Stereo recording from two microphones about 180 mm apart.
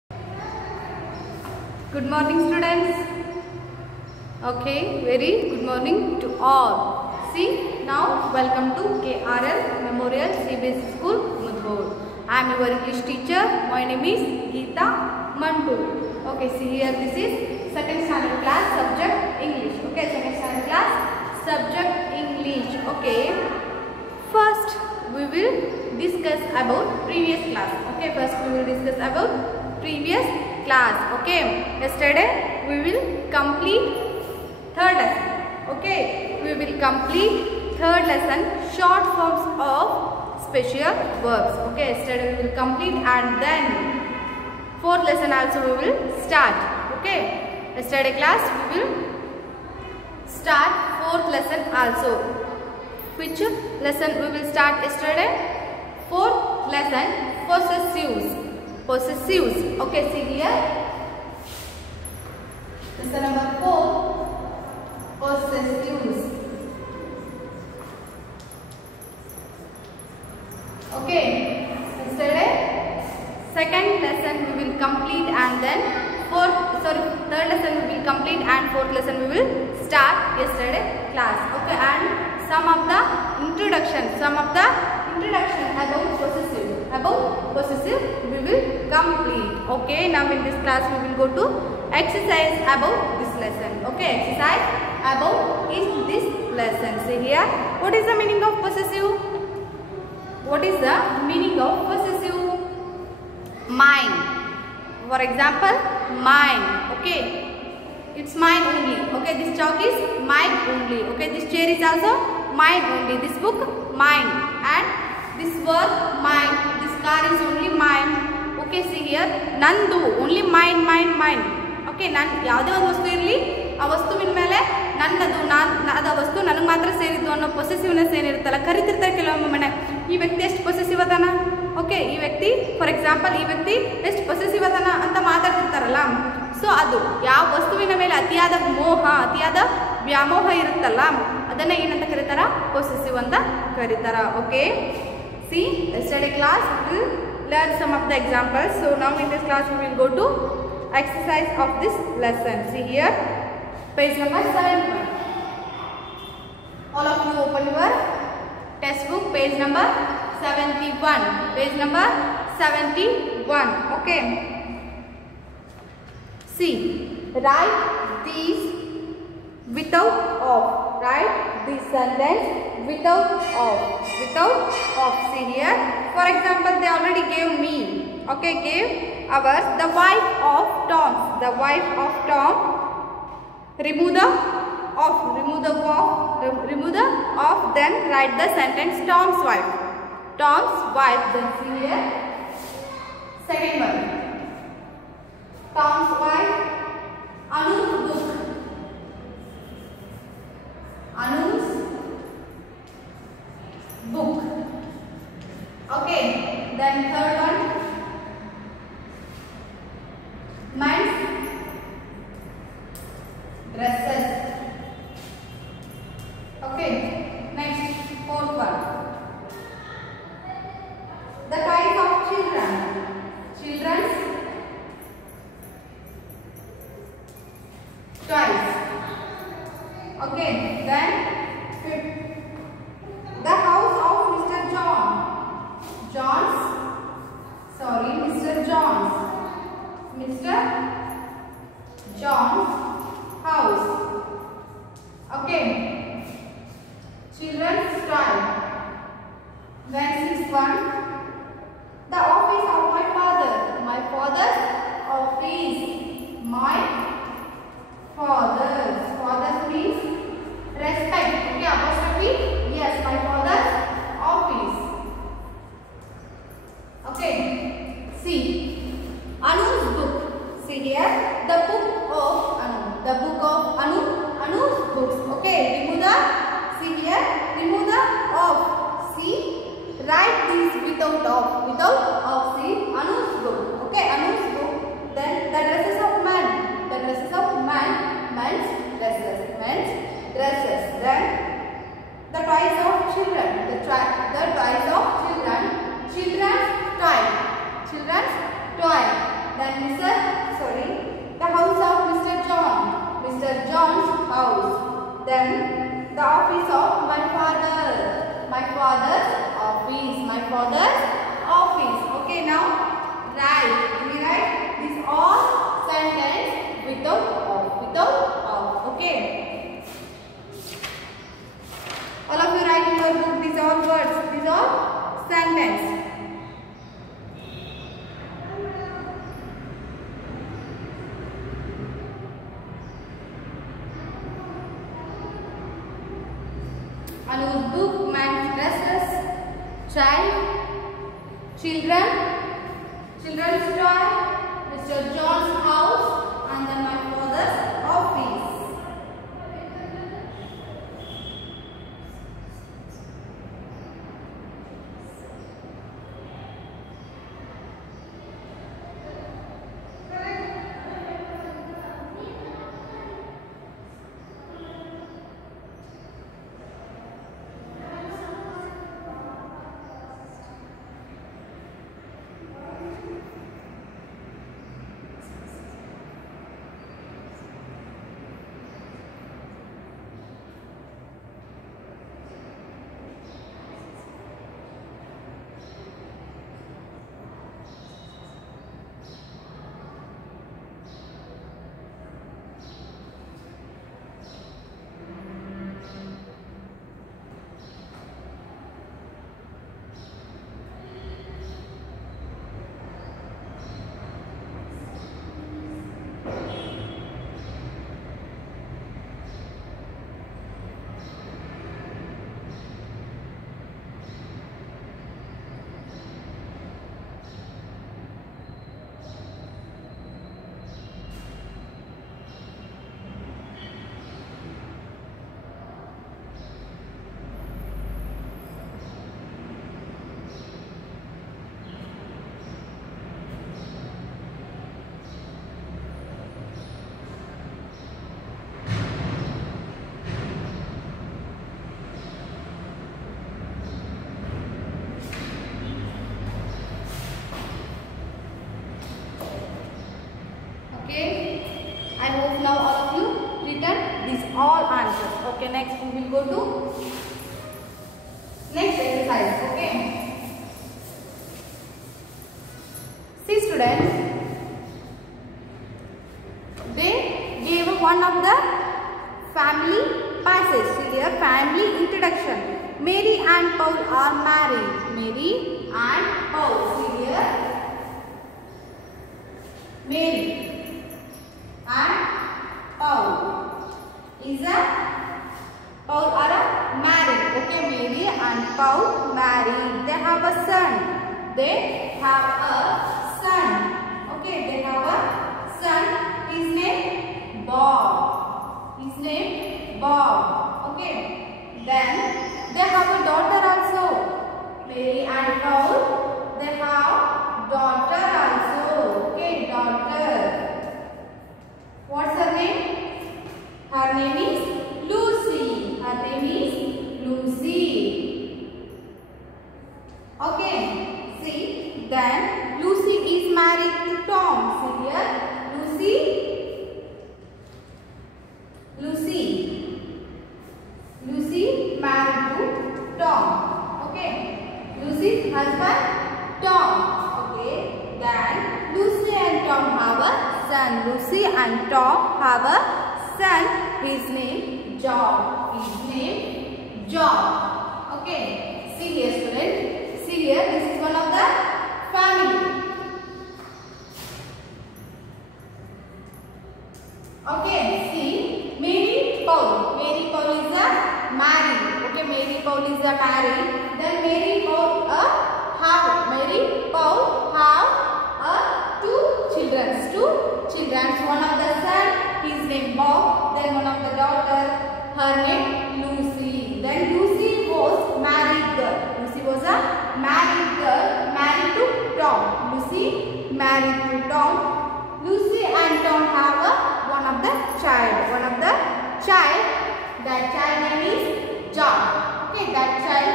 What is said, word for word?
Good morning students. Okay, very good morning to all. See, now welcome to K R L Memorial C B S E School, Mudhol. I am your English teacher. My name is Geeta Mantu. Okay, see here, this is second standard class subject English. Okay, second standard class subject English. Okay, first we will discuss about previous class. Okay, first we will discuss about previous class. Okay, yesterday we will complete third lesson. Okay, we will complete third lesson, short forms of special verbs. Okay, yesterday we will complete, and then fourth lesson also we will start. Okay, yesterday class we will start fourth lesson also. Which lesson we will start yesterday? Fourth lesson, possessives. Possessives. Okay, see here. Lesson number four, possessives. Okay, yesterday second lesson we will complete, and then fourth, sorry, third lesson we will complete, and fourth lesson we will start yesterday class. Okay, and some of the introduction, some of the introduction about possessive, about possessive we will complete. Okay, now in this class we will go to exercise about this lesson. Okay, exercise about is this lesson. See here, what is the meaning of possessive? What is the meaning of possessive? Mine. For example, mine. Okay, it's mine only. Okay, this chalk is mine only. Okay, this chair is also mine only. This book mine, and this work mine. This car is only mine. Okay, see here, nandu, only mine, mine, mine. Okay, nan ಯಾವುದೇ ಒಂದು ವಸ್ತು ಇರಲಿ, ಆ ವಸ್ತುವಿನ ಮೇಲೆ ನನ್ನದು, ನಾನು ಅದ ವಸ್ತು ನನಗೆ ಮಾತ್ರ ಸೇರಿದ್ದು ಅನ್ನೋ ಪೊಸೆಸಿವ್ನೆಸ್ ಏನಿರುತ್ತಲ್ಲ, ಕರಿತಿರ್ತಾರೆ ಕೆಲವೊಮ್ಮೆ ಮನೆ, ಈ ವ್ಯಕ್ತಿ ಎಷ್ಟು ಪೊಸೆಸಿವ್ ಅದಾನ. ಓಕೆ, ಈ ವ್ಯಕ್ತಿ ಫಾರ್ ಎಕ್ಸಾಂಪಲ್ ಈ ವ್ಯಕ್ತಿ ಎಷ್ಟು ಪೊಸೆಸಿವ್ ಅದಾನ ಅಂತ ಮಾತಾಡ್ತಿರ್ತಾರಲ್ಲ. ಸೊ ಅದು ಯಾವ ವಸ್ತುವಿನ ಮೇಲೆ ಅತಿಯಾದ ಮೋಹ, ಅತಿಯಾದ ವ್ಯಾಮೋಹ ಇರುತ್ತಲ್ಲ, ಅದನ್ನ ಏನಂತ ಕರೀತಾರ? ಪೊಸೆಸಿವ್ ಅಂತ ಕರೀತಾರ. Okay, C yesterday class we will learn some of the examples. So now in this class we will go to exercise of this lesson. See here, page number seven. All of you open your textbook, page number seventy-one. Page number seventy-one. Okay. See, write these without of. Write this sentence without of. Without of. See here. For example, they already gave me. Okay, gave ours. The wife of Tom. The wife of Tom. Remove the of. Remove the of. Remove the of. Then write the sentence Tom's wife. Tom's wife. Then see here. Second one. Tom's wife. Anu's book. Anu's book. Okay. Then third one. Men's dresses. Okay. Next, fourth one. The toys of children. Children's toys. Okay. Then fifth. The house of Mister John. John's. Sorry, Mister John's. Mister John's house. Okay. Children's toy. Then sixth one. The office of my father. My father's office. My father's. Father's means respect. Okay, apostrophe. Yes, my father's office. Okay. See. Anu's book. See here, the book of Anu. The book of Anu. Anu's books. Okay, remove the. See here, remove the of. See, write this without of. Without of. See, Anu's book. Okay, Anu's book. Then the dresses of man. The dresses of man. Men's dresses. Men's dresses. Then the toys of children. The, the toys of children. Children's toys. Children's toy. Then Mister Sorry, the house of Mister John. Mister John's house. Then the office of my father. My father's office. My father's office. Okay, now write. We write this all sentence without of. Without of. Okay. All of you write in your book these all words. These all sentence. And whose book man's restless child, children, children's toy, Mister John's house, and then my father's office. I hope now all of you written these all answers. Okay, next we will go to next exercise. Okay. See students, they gave one of the family passage. See here, family introduction. Mary and Paul are married. Mary and Paul. See here, Mary and Paul is a Paul are a married. Okay, Mary and Paul married. They have a son. They have a son. Okay, they have a son. His name Bob. His name Bob. Okay. Then they have a daughter also. Mary and Paul, they have daughter also. Okay, daughter. What's her name? Her name is Lucy. Her name is Lucy. Okay. See, then Lucy is married to Tom. See here, Lucy. Lucy. Lucy married to Tom. Okay. Lucy's husband Tom. Okay. Then Lucy and Tom have a son. Lucy and Tom have a son. His name John. His name John. Okay. See here, student. See here. This is one of the family. Okay. See, Mary Paul. Mary Paul is a married. Okay. Mary Paul is a married. Then Mary Paul a have. Mary Paul have a two children. Two children. One of the son, his name Bob. Then one of the daughter, her name Lucy. Then Lucy was married girl. Lucy was a married girl, married to Tom. Lucy married to Tom. Lucy and Tom have a one of the child. One of the child. That child name is John. Okay, that child.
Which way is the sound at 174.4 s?
5° left (ahead or behind).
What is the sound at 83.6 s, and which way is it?
A woman's voice, centre (ahead or behind).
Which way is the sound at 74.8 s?
Centre (ahead or behind).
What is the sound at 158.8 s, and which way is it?
A woman's voice, 5° right (ahead or behind).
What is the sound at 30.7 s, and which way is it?
A woman's voice, centre (ahead or behind).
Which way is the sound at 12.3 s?
Centre (ahead or behind).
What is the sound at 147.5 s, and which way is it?
A woman's voice, 5° right (ahead or behind).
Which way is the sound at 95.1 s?
5° left (ahead or behind).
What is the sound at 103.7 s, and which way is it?
A child's voice, centre (ahead or behind).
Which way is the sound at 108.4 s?
Centre (ahead or behind).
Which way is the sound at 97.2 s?
10° left (ahead or behind).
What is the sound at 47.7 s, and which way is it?
A woman's voice, centre (ahead or behind).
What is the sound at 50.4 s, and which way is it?
A woman's voice, centre (ahead or behind).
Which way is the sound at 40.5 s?
Centre (ahead or behind).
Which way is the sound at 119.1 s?
5° right (ahead or behind).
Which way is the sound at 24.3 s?
Centre (ahead or behind).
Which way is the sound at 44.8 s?
Centre (ahead or behind).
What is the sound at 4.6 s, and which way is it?
A woman's voice, centre (ahead or behind).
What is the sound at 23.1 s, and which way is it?
A woman's voice, centre (ahead or behind).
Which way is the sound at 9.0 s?
Centre (ahead or behind).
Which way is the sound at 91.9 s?
5° right (ahead or behind).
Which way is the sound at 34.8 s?
5° right (ahead or behind).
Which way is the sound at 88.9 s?
15° right (ahead or behind).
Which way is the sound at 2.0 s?
Centre (ahead or behind).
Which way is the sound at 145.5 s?
15° right (ahead or behind).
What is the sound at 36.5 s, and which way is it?
A woman's voice, centre (ahead or behind).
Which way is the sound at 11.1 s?
5° right (ahead or behind).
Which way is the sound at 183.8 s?
5° left (ahead or behind).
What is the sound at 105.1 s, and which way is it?
A woman's voice, 5° left (ahead or behind).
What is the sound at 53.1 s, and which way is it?
A woman's voice, centre (ahead or behind).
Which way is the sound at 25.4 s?
5° right (ahead or behind).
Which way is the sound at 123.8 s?
Centre (ahead or behind).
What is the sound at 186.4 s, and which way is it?
A woman's voice, centre (ahead or behind).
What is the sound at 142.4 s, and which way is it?
A woman's voice, centre (ahead or behind).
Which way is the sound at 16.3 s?
Centre (ahead or behind).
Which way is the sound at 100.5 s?
10° right (ahead or behind).